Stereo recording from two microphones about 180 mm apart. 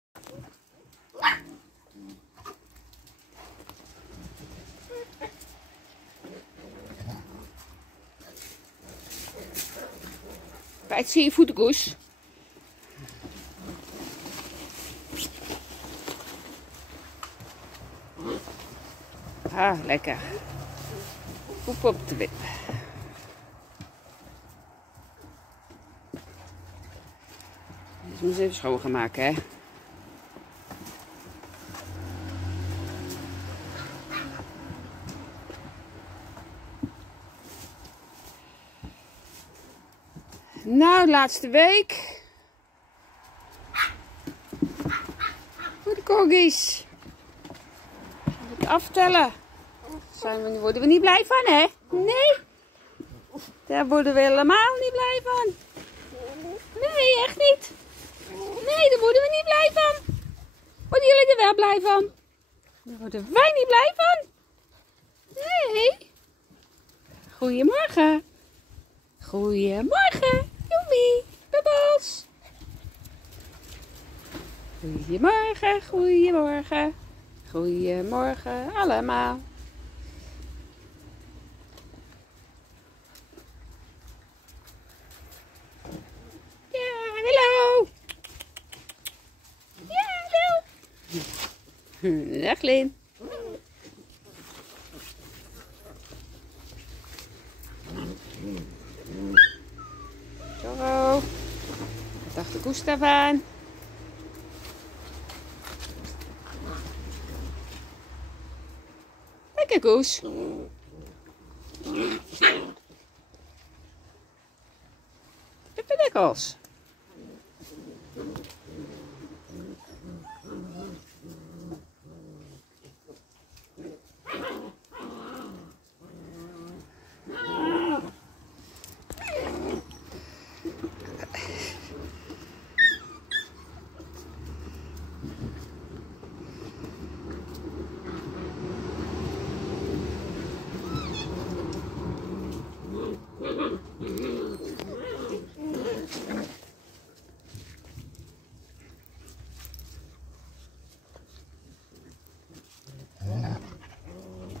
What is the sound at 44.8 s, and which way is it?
Dog, 70° right (ahead or behind).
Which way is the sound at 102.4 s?
Centre (ahead or behind).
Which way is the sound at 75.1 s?
Centre (ahead or behind).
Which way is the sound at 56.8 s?
5° left (ahead or behind).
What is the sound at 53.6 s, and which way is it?
A woman's voice, 10° left (ahead or behind).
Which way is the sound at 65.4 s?
5° left (ahead or behind).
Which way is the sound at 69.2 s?
Centre (ahead or behind).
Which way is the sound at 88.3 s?
10° right (ahead or behind).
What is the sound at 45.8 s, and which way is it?
Speech, 20° left (ahead or behind).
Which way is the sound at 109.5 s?
Centre (ahead or behind).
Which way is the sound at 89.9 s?
5° right (ahead or behind).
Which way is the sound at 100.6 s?
5° right (ahead or behind).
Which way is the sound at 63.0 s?
5° left (ahead or behind).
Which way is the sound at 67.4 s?
Centre (ahead or behind).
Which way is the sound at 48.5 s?
10° left (ahead or behind).